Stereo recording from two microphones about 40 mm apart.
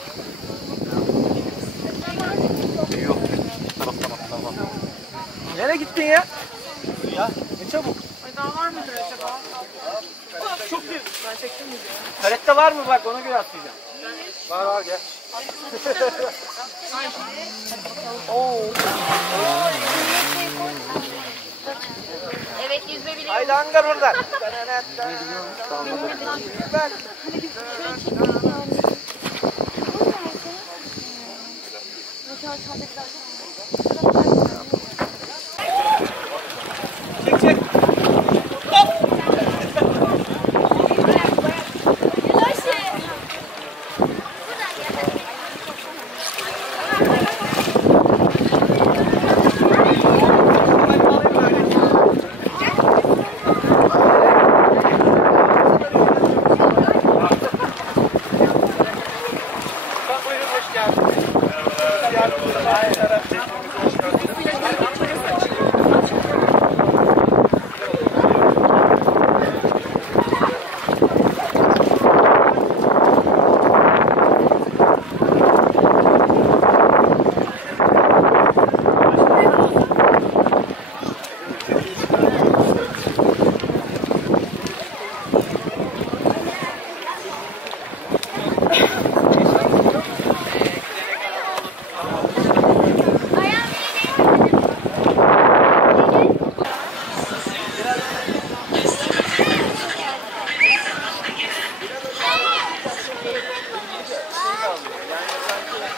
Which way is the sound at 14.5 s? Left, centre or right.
Left.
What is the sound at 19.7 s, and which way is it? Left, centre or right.
Speech, centre.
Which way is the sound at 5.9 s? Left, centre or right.
Right.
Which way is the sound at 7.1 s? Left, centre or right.
Centre.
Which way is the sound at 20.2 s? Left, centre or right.
Right.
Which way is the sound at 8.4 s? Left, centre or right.
Centre.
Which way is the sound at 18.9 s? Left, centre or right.
Right.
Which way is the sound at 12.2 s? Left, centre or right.
Centre.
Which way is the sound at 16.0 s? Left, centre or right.
Centre.